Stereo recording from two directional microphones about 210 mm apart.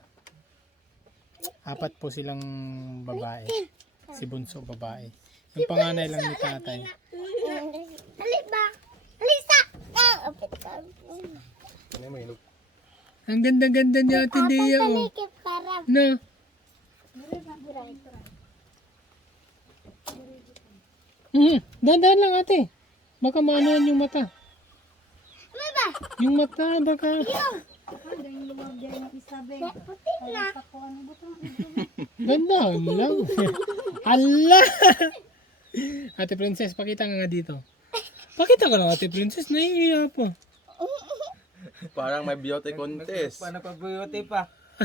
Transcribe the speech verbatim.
Apat po silang babae. Si bunso babae. Yung panganay lang ni tatay. Dali ba? Lisa! Ang ganda-ganda niya Ate Dea. No. Mm, dahan-dahan lang ate. Baka maanuhan yung mata. Yung mata, baka... Ganda lang. Allah! Ate Princess, pakita nga dito. Pakita ka lang Ate Princess, naiiya po. Parang may beauty contest. Paano pa beauty pa?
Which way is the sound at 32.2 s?
35° left (ahead or behind).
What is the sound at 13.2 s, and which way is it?
Speech, 50° left (ahead or behind).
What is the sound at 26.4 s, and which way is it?
Speech, 35° left (ahead or behind).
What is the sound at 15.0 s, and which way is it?
Child singing, 20° right (ahead or behind).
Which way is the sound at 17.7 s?
20° left (ahead or behind).